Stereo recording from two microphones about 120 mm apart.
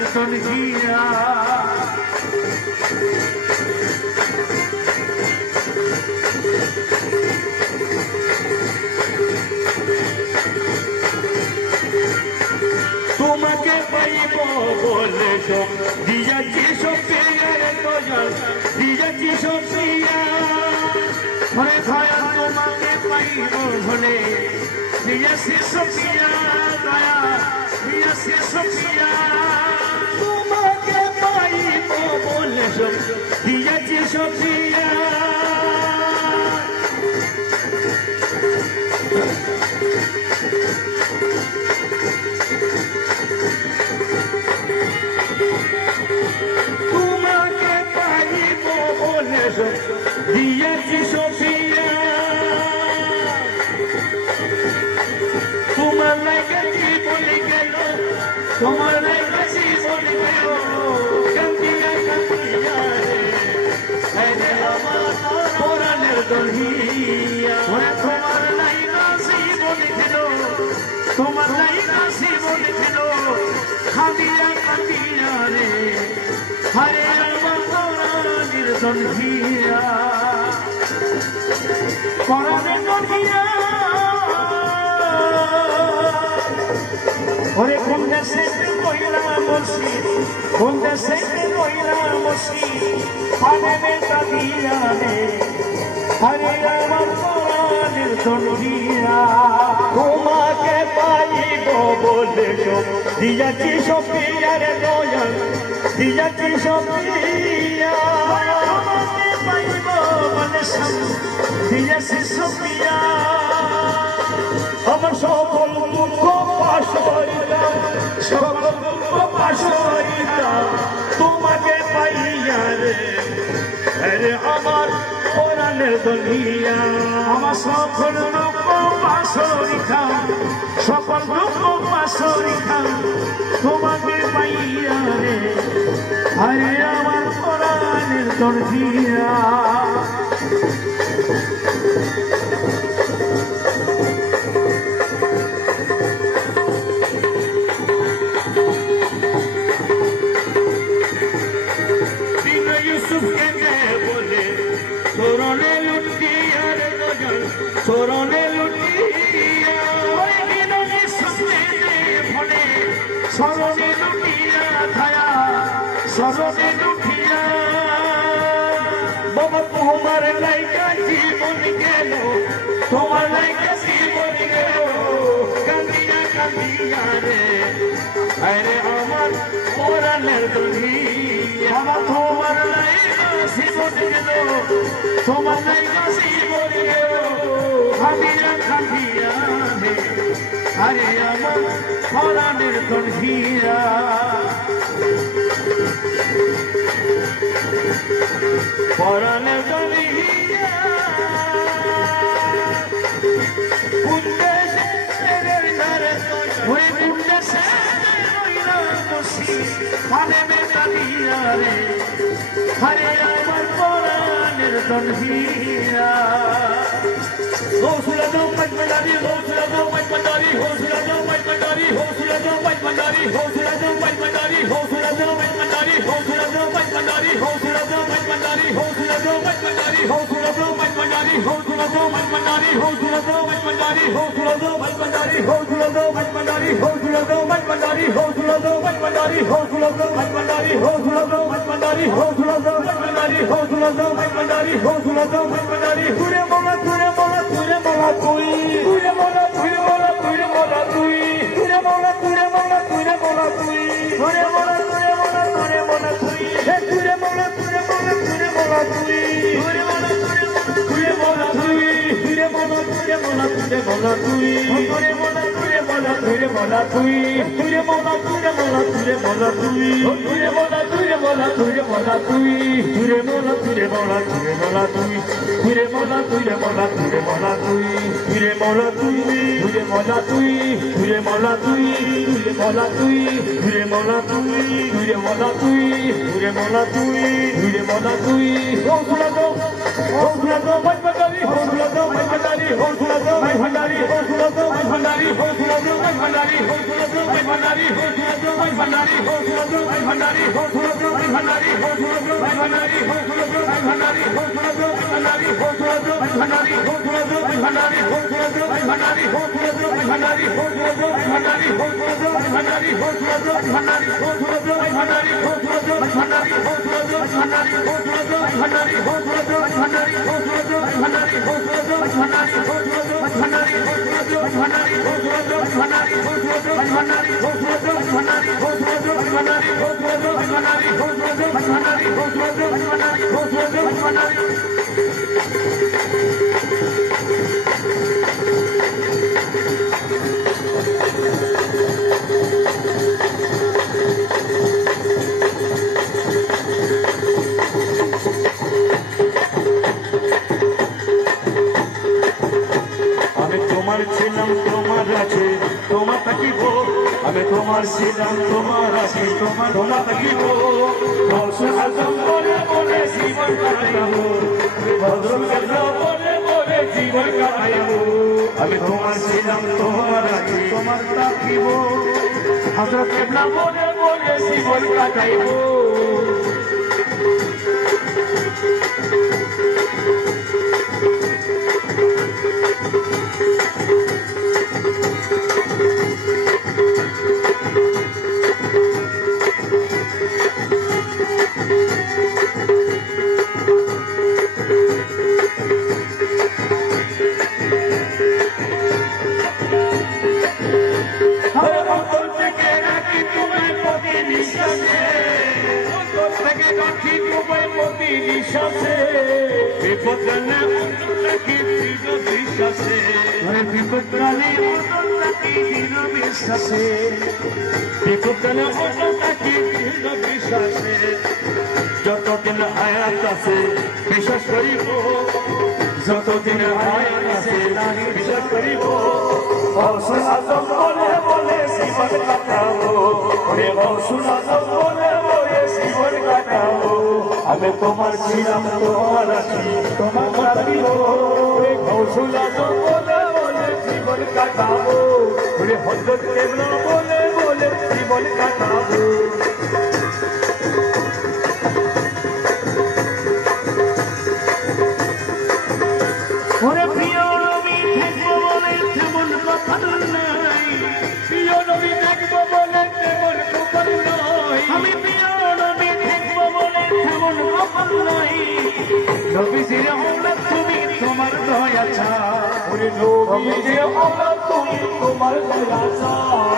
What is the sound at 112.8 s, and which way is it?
Music, centre (ahead or behind).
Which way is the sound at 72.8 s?
40° left (ahead or behind).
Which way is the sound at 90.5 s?
20° left (ahead or behind).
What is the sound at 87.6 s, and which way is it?
Music, 25° left (ahead or behind).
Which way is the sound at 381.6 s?
45° left (ahead or behind).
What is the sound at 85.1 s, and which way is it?
Music, 20° left (ahead or behind).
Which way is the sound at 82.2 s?
35° left (ahead or behind).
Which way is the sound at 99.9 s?
5° left (ahead or behind).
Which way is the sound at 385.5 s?
35° left (ahead or behind).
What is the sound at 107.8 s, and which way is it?
Music, centre (ahead or behind).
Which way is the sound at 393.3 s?
40° left (ahead or behind).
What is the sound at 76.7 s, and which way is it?
Music, 40° left (ahead or behind).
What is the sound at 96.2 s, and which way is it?
Music, 25° left (ahead or behind).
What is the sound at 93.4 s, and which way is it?
Speech, 25° left (ahead or behind).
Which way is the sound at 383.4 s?
45° left (ahead or behind).